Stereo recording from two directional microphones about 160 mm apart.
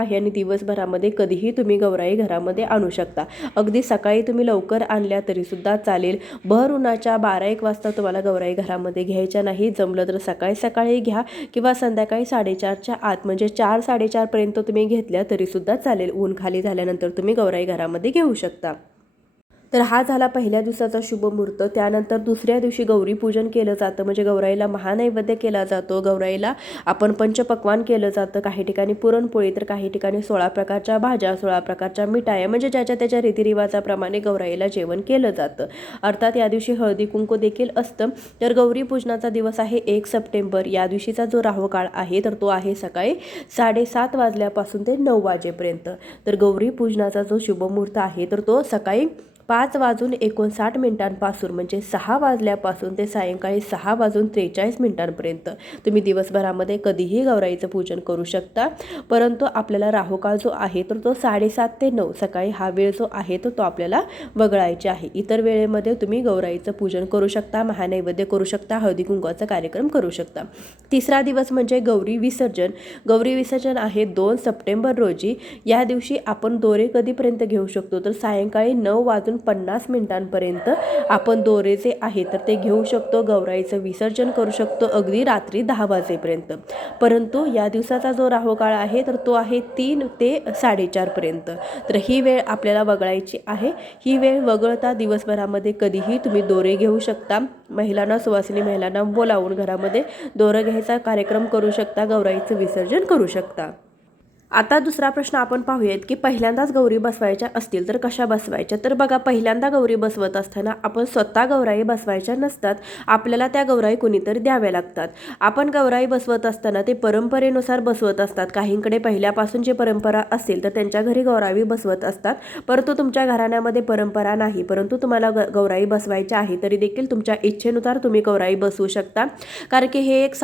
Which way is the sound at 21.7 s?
15° left (ahead or behind).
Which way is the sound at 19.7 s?
15° left (ahead or behind).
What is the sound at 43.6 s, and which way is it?
A woman's voice, 5° left (ahead or behind).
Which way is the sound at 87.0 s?
5° left (ahead or behind).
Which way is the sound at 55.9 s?
10° right (ahead or behind).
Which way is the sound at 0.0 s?
10° left (ahead or behind).